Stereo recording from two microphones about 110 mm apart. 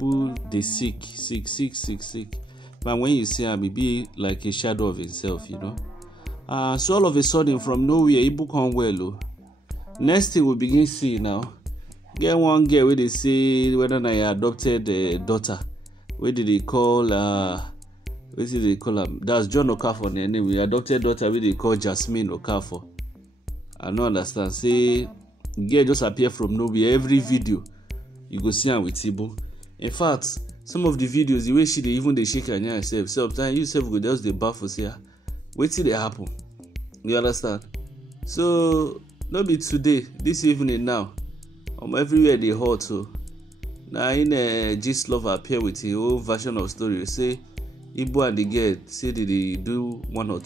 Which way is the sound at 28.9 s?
65° left (ahead or behind).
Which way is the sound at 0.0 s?
40° left (ahead or behind).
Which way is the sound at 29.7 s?
45° left (ahead or behind).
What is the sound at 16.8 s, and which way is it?
Speech, 40° left (ahead or behind).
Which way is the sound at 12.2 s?
40° left (ahead or behind).